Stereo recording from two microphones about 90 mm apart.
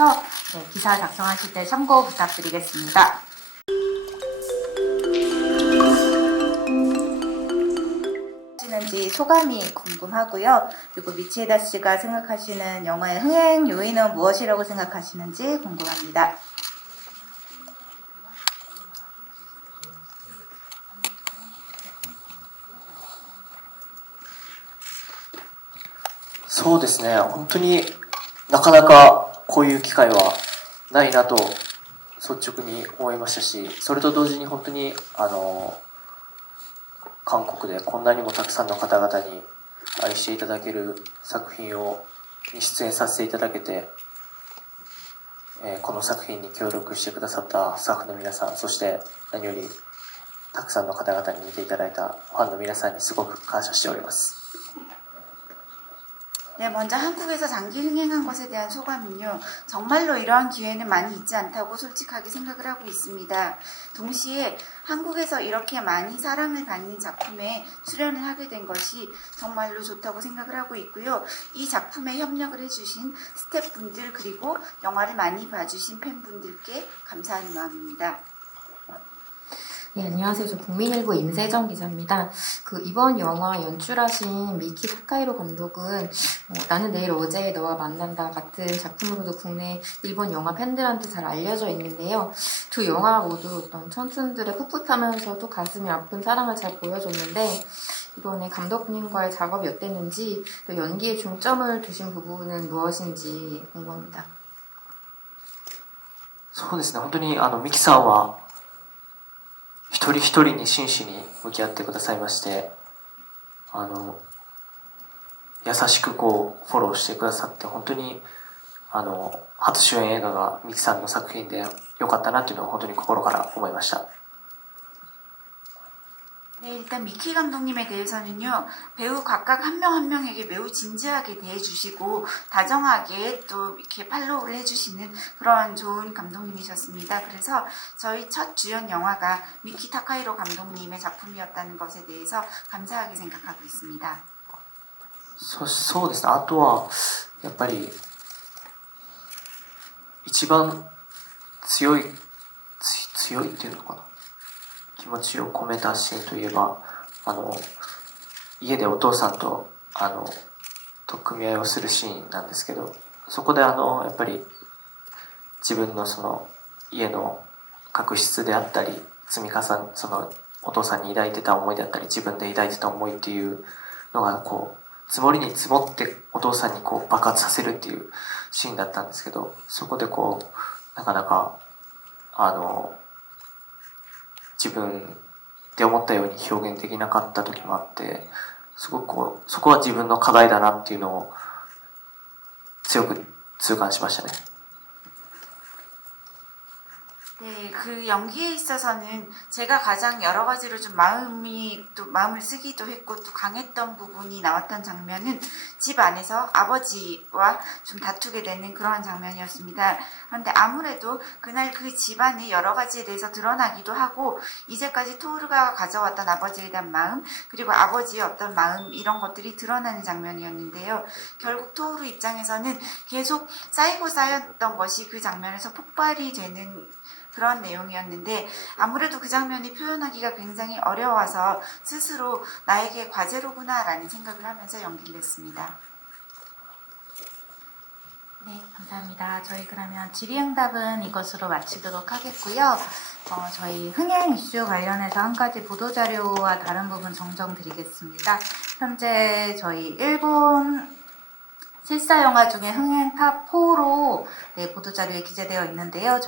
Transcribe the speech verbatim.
네, 기사 작성하실 때 참고 부탁드리겠습니다. 하시는지 소감이 궁금하고요. 그리고 미치에다 씨가 생각하시는 영화의 흥행 요인은 무엇이라고 생각하시는지 궁금합니다.そうですね。本当になかなかこういう機会はないなと率直に思いましたし、それと同時に本当にあの韓国でこんなにもたくさんの方々に愛していただける作品をに出演させていただけて、えー、この作品に協力してくださったスタッフの皆さん、そして何よりたくさんの方々に見ていただいたファンの皆さんにすごく感謝しております。 네, 먼저 한국에서 장기 흥행한 것에 대한 소감은요. 정말로 이러한 기회는 많이 있지 않다고 솔직하게 생각을 하고 있습니다. 동시에 한국에서 이렇게 많이 사랑을 받는 작품에 출연을 하게 된 것이 정말로 좋다고 생각을 하고 있고요. 이 작품에 협력을 해주신 스태프분들 그리고 영화를 많이 봐주신 팬분들께 감사하는 마음입니다. 네, 안녕하세요. 저 국민일보 임세정 기자입니다. 그 이번 영화 연출하신 미키 타카히로 감독은 어, 나는 내일 어제 너와 만난다 같은 작품으로도 국내 일본 영화 팬들한테 잘 알려져 있는데요. 두 영화 모두 어떤 청춘들의 풋풋하면서도 가슴이 아픈 사랑을 잘 보여줬는데 이번에 감독님과의 작업이 어땠는지 또 연기에 중점을 두신 부분은 무엇인지 궁금합니다. そうですね。本当にあのミキさんは 一人一人に真摯に向き合ってくださいまして、あの優しくこうフォローしてくださって、本当にあの初主演映画がミキさんの作品で良かったなというのを本当に心から思いました。 네, 일단 미키 감독님에 대해서는요, 배우 각각 한 명 한 명에게 매우 진지하게 대해주시고 다정하게 또 이렇게 팔로우를 해주시는 그런 좋은 감독님이셨습니다. 그래서 저희 첫 주연 영화가 미키 타카히로 감독님의 작품이었다는 것에 대해서 감사하게 생각하고 있습니다. そ, そうですね。あとはやっぱり一番強い強いっていうのかな。 気持ちを込めたシーンといえば、あの家でお父さんとあの取っ組み合いをするシーンなんですけど、そこであのやっぱり自分のその家の確執であったり、積み重ねそのお父さんに抱いてた思いであったり、自分で抱いてた思いっていうのがこう積もりに積もってお父さんにこう爆発させるっていうシーンだったんですけど、そこでこうなかなかあの 自分で思ったように表現できなかった時もあって、すごくこうそこは自分の課題だなっていうのを強く痛感しましたね。 네, 그 연기에 있어서는 제가 가장 여러 가지로 좀 마음이 또 마음을 쓰기도 했고 또 강했던 부분이 나왔던 장면은 집 안에서 아버지와 좀 다투게 되는 그런 장면이었습니다. 그런데 아무래도 그날 그 집안의 여러 가지에 대해서 드러나기도 하고 이제까지 토르가 가져왔던 아버지에 대한 마음 그리고 아버지의 어떤 마음 이런 것들이 드러나는 장면이었는데요. 결국 토르 입장에서는 계속 쌓이고 쌓였던 것이 그 장면에서 폭발이 되는 그런 내용이었는데 아무래도 그 장면이 표현하기가 굉장히 어려워서 스스로 나에게 과제로구나 라는 생각을 하면서 연기를 했습니다. 네, 감사합니다. 저희 그러면 질의응답은 이것으로 마치도록 하겠고요. 어, 저희 흥행 이슈 관련해서 한 가지 보도자료와 다른 부분 정정드리겠습니다. 현재 저희 일본 실사 영화 중에 흥행 탑 사로 네, 보도자료에 기재되어 있는데요.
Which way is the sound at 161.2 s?
40° right (ahead or behind).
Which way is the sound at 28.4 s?
45° right (ahead or behind).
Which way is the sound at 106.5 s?
40° right (ahead or behind).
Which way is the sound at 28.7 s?
25° right (ahead or behind).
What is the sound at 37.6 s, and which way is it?
Speech, 40° right (ahead or behind).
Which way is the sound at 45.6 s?
40° right (ahead or behind).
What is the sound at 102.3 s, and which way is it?
Speech, 35° right (ahead or behind).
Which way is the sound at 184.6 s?
40° right (ahead or behind).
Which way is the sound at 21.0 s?
70° left (ahead or behind).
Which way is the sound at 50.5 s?
45° right (ahead or behind).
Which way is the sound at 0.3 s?
40° left (ahead or behind).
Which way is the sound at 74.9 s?
45° right (ahead or behind).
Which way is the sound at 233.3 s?
40° right (ahead or behind).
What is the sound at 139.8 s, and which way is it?
Speech, 45° right (ahead or behind).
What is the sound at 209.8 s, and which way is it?
A woman's voice, 40° right (ahead or behind).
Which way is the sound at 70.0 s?
40° right (ahead or behind).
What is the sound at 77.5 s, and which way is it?
Speech, 35° right (ahead or behind).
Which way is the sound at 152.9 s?
45° right (ahead or behind).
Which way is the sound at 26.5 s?
45° right (ahead or behind).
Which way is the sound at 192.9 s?
40° right (ahead or behind).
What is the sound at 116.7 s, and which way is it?
Speech, 35° right (ahead or behind).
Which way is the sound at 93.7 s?
40° right (ahead or behind).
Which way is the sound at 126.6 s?
40° right (ahead or behind).